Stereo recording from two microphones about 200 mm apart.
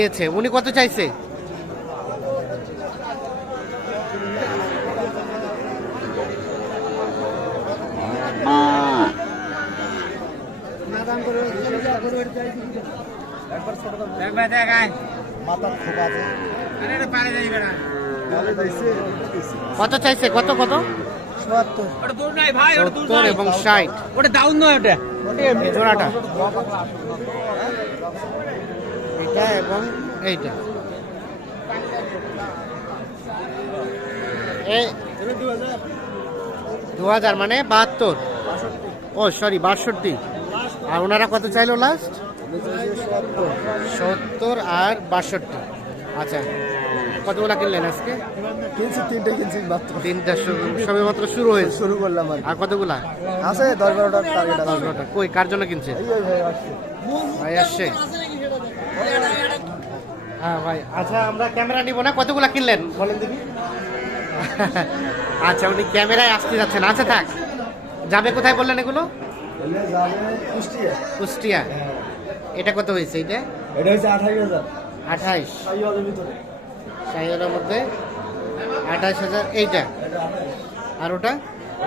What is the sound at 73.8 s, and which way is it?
A man's voice, 55° right (ahead or behind).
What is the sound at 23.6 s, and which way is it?
Speech, 5° right (ahead or behind).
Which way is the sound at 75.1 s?
10° left (ahead or behind).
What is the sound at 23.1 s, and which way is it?
Speech, 25° right (ahead or behind).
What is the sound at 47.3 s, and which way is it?
A man's voice, 5° right (ahead or behind).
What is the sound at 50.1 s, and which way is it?
A man's voice, 5° right (ahead or behind).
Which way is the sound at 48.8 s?
25° right (ahead or behind).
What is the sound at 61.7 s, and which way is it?
A woman's voice, 10° right (ahead or behind).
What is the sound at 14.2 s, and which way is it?
A man's voice, 60° right (ahead or behind).